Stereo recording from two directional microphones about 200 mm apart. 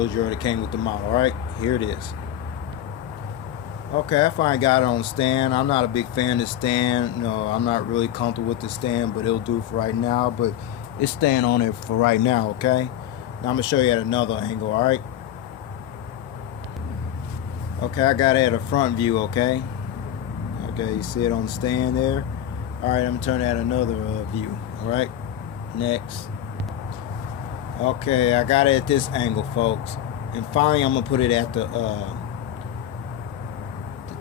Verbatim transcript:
You already came with the model. Alright, here it is. Okay, I finally got it on stand. I'm not a big fan of the stand. No, I'm not really comfortable with the stand, but it'll do for right now. But it's staying on it for right now, okay? Now I'm going to show you at another angle, alright? Okay, I got it at a front view, okay? Okay, you see it on the stand there? Alright, I'm going to turn it at another uh, view, alright? Next. Okay, I got it at this angle, folks. And finally, I'm going to put it at the... Uh,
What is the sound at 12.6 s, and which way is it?
Speech, 20° left (ahead or behind).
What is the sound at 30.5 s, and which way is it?
Speech, 25° left (ahead or behind).